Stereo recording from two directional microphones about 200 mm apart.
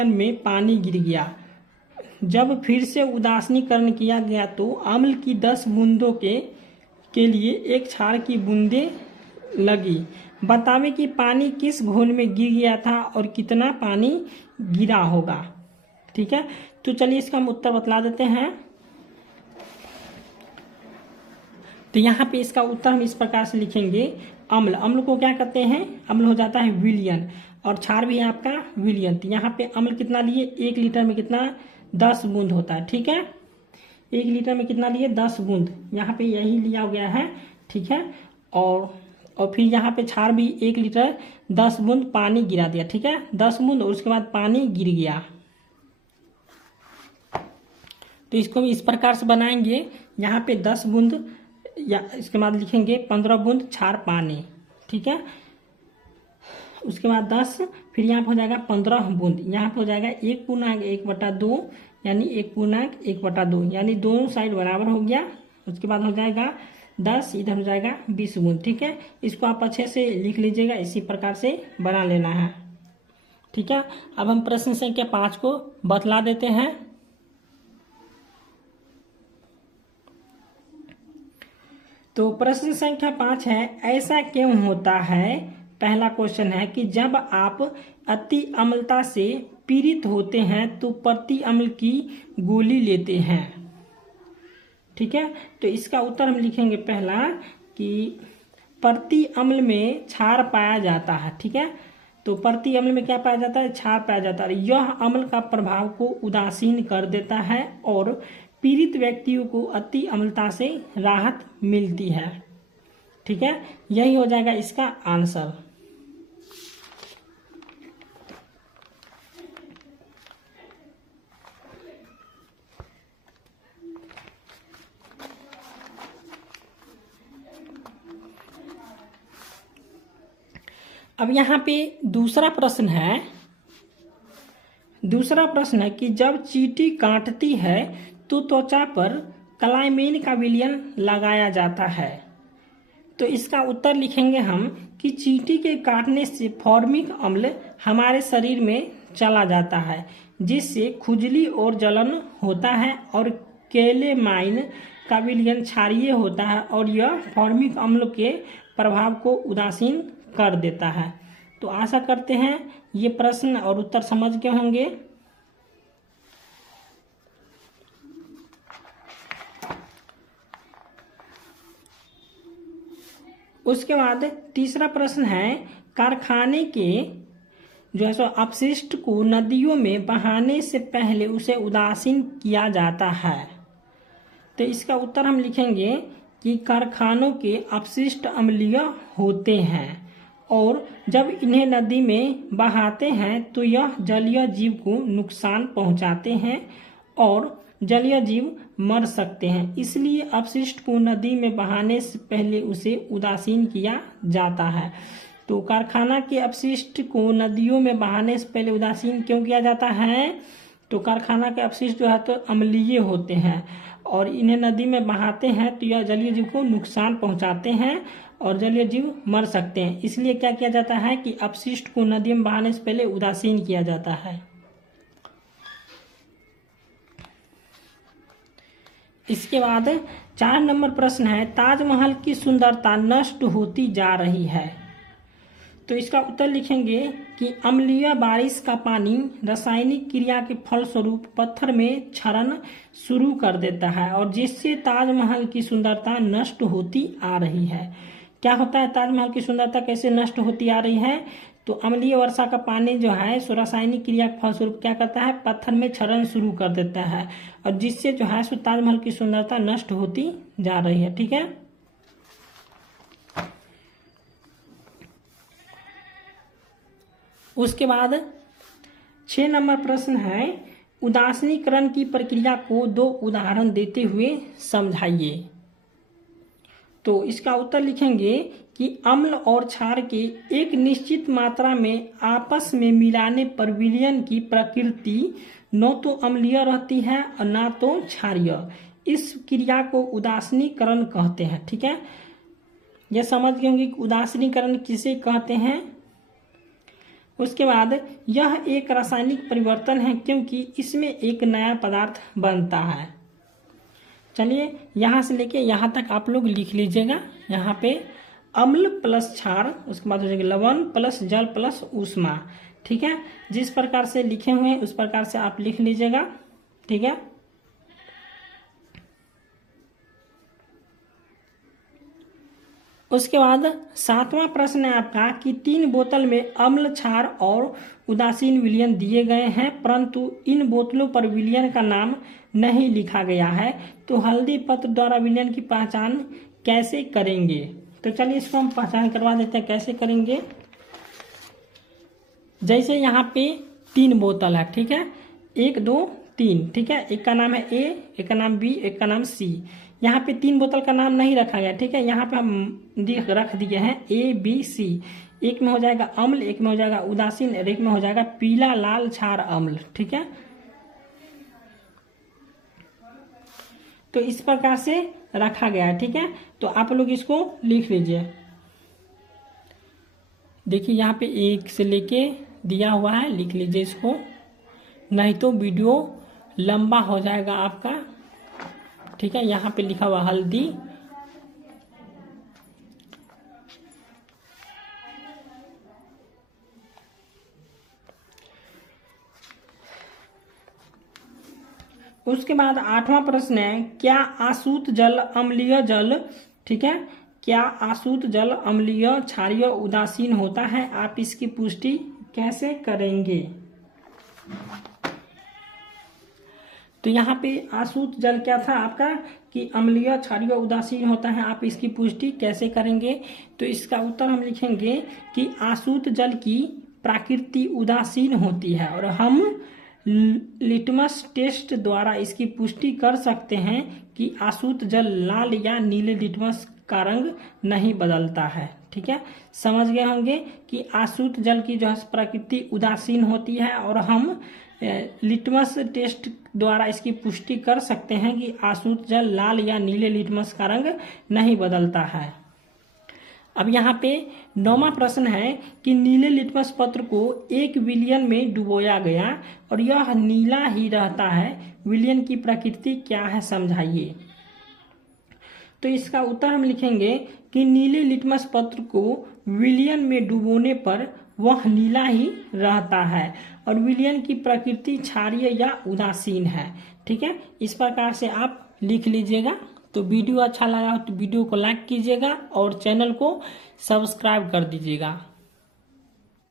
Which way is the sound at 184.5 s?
40° right (ahead or behind).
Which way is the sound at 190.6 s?
40° right (ahead or behind).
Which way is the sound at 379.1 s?
35° right (ahead or behind).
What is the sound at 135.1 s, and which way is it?
Speech, 40° right (ahead or behind).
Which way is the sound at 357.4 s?
40° right (ahead or behind).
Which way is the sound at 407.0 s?
35° right (ahead or behind).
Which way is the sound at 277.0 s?
45° right (ahead or behind).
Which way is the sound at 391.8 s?
45° right (ahead or behind).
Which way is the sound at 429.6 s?
40° right (ahead or behind).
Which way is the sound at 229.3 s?
35° right (ahead or behind).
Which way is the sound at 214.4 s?
40° right (ahead or behind).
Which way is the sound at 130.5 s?
35° right (ahead or behind).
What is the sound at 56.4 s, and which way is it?
Speech, 35° right (ahead or behind).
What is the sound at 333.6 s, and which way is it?
A woman's voice, 40° right (ahead or behind).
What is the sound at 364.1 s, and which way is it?
Speech, 35° right (ahead or behind).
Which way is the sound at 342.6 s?
35° right (ahead or behind).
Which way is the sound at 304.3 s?
35° right (ahead or behind).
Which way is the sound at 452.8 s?
40° right (ahead or behind).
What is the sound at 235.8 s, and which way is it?
Speech, 40° right (ahead or behind).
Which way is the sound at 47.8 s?
35° right (ahead or behind).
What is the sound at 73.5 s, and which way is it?
A woman's voice, 25° right (ahead or behind).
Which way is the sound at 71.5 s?
35° right (ahead or behind).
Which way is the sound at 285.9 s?
45° right (ahead or behind).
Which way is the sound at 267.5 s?
40° right (ahead or behind).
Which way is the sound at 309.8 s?
40° right (ahead or behind).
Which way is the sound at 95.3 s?
40° right (ahead or behind).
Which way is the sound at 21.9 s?
35° right (ahead or behind).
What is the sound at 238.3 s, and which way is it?
A woman's voice, 40° right (ahead or behind).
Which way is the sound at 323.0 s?
35° right (ahead or behind).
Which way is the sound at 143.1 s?
40° right (ahead or behind).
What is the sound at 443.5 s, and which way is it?
Speech, 40° right (ahead or behind).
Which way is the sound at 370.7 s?
35° right (ahead or behind).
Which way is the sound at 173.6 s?
45° right (ahead or behind).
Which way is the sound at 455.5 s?
45° right (ahead or behind).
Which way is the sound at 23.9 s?
40° right (ahead or behind).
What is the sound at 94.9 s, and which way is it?
A woman's voice, 40° right (ahead or behind).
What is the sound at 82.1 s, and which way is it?
Speech, 40° right (ahead or behind).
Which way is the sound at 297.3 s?
40° right (ahead or behind).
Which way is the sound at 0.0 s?
40° right (ahead or behind).